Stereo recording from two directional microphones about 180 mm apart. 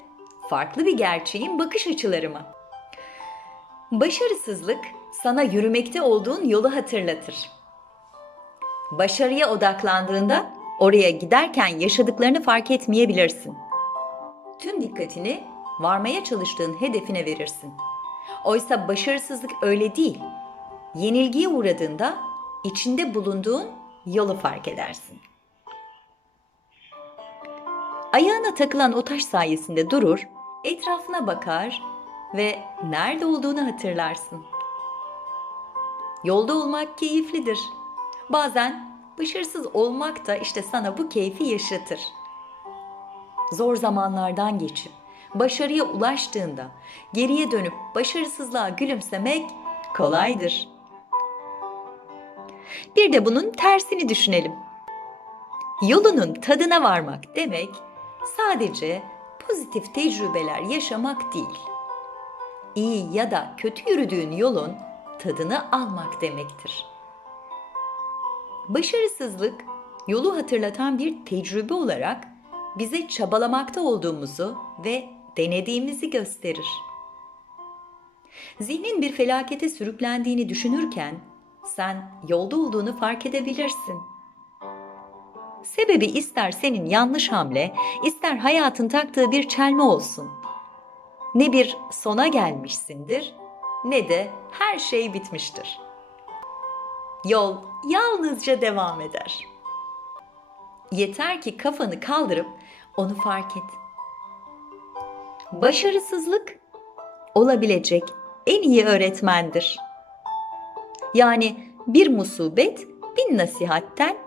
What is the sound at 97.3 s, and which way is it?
Speech, 5° right (ahead or behind).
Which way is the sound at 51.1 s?
35° left (ahead or behind).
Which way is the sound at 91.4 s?
10° right (ahead or behind).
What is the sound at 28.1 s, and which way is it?
A woman's voice, 10° right (ahead or behind).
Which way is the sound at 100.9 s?
5° right (ahead or behind).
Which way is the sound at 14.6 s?
10° right (ahead or behind).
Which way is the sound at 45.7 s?
10° right (ahead or behind).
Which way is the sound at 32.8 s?
5° right (ahead or behind).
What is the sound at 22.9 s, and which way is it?
A woman's voice, 10° right (ahead or behind).